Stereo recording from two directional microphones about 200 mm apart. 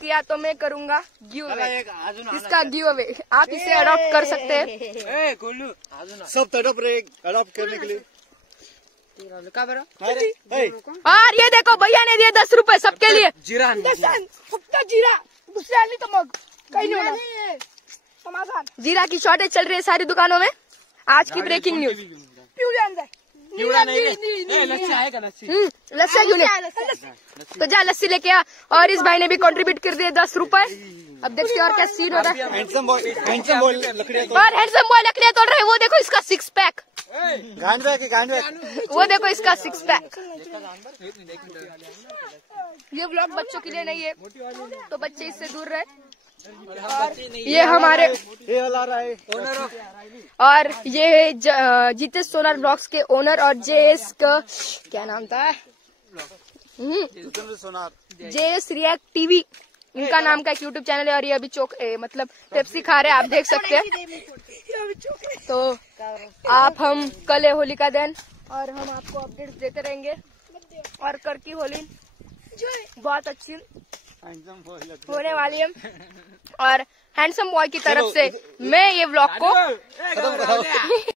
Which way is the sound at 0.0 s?
Centre (ahead or behind).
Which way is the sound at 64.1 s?
45° right (ahead or behind).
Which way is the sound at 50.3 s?
Centre (ahead or behind).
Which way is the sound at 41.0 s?
60° left (ahead or behind).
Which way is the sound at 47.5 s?
Centre (ahead or behind).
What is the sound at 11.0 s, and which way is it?
Speech, 5° left (ahead or behind).